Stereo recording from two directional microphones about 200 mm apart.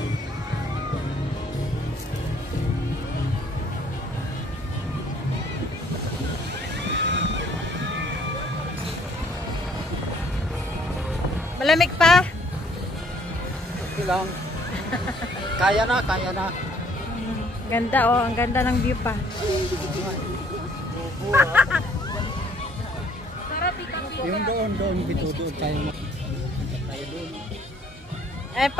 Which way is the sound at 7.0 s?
65° right (ahead or behind).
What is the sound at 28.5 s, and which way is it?
Speech, centre (ahead or behind).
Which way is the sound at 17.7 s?
10° left (ahead or behind).